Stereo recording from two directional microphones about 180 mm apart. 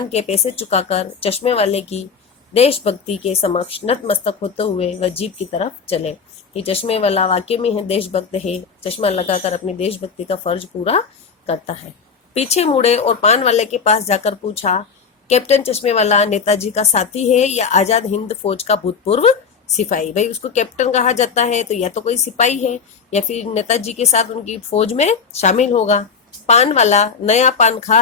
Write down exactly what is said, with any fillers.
के पैसे चुकाकर चश्मे वाले की देशभक्ति के समक्ष नतमस्तक होते हुए वह जीप की तरफ चले कि चश्मे वाला वाकई में है देशभक्त है, चश्मा लगाकर अपनी देशभक्ति का फर्ज पूरा करता है। पीछे मुड़े और पान वाले के पास जाकर पूछा, कैप्टन चश्मे वाला नेताजी का साथी है या आजाद हिंद फौज का भूतपूर्व सिपाही? भाई उसको कैप्टन कहा जाता है तो या तो कोई सिपाही है या फिर नेताजी के साथ उनकी फौज में शामिल होगा। पान वाला नया पान खा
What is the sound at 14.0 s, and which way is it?
A woman's voice, 35° left (ahead or behind).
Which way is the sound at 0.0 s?
35° left (ahead or behind).